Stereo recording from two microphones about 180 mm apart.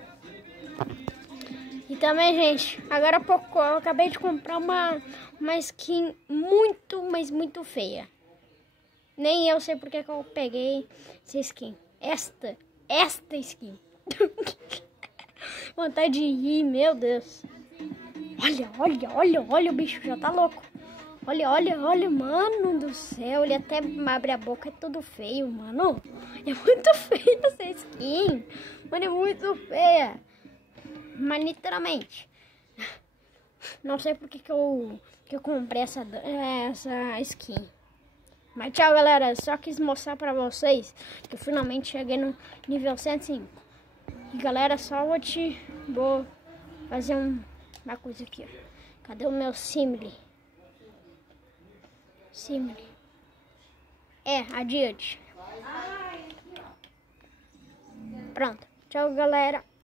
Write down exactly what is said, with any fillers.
E também, gente, agora há pouco eu acabei de comprar uma, uma skin muito, mas muito feia. Nem eu sei porque que eu peguei essa skin. Esta, esta skin. Vontade de rir, meu Deus. Olha, olha, olha, olha, o bicho já tá louco. Olha, olha, olha, mano do céu. Ele até abre a boca, é todo feio, mano. É muito feia essa skin. Mano, é muito feia. Mas literalmente. Não sei porque que eu, que eu comprei essa, essa skin. Mas tchau, galera. Só quis mostrar pra vocês que eu finalmente cheguei no nível cento e cinco. E galera, só vou te... Vou fazer um, uma coisa aqui, ó. Cadê o meu simile? Simile. É, adiante. Pronto. Tchau, galera.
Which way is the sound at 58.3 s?
15° left (ahead or behind).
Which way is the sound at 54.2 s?
10° left (ahead or behind).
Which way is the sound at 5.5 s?
35° left (ahead or behind).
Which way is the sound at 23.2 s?
10° left (ahead or behind).